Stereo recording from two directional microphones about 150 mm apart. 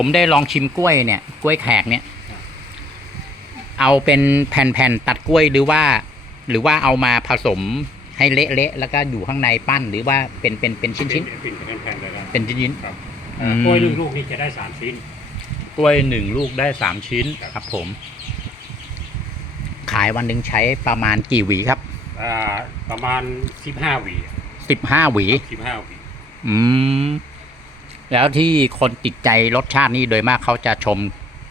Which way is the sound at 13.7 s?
45° left (ahead or behind).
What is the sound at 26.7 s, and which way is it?
Speech, 40° right (ahead or behind).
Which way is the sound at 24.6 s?
15° right (ahead or behind).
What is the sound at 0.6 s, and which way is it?
Speech, 20° right (ahead or behind).